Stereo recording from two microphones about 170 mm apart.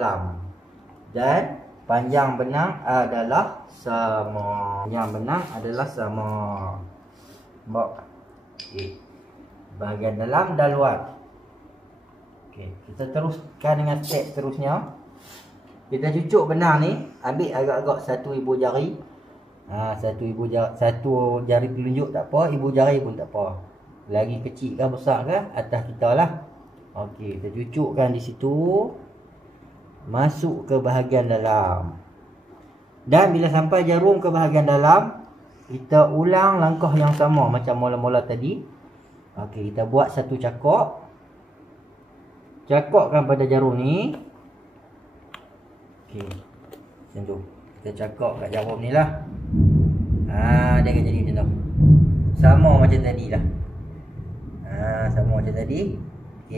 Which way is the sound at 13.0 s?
Centre (ahead or behind).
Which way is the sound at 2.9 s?
Centre (ahead or behind).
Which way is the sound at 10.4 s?
Centre (ahead or behind).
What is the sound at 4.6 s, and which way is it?
Speech, 15° right (ahead or behind).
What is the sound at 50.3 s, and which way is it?
A man's voice, centre (ahead or behind).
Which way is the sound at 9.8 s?
20° right (ahead or behind).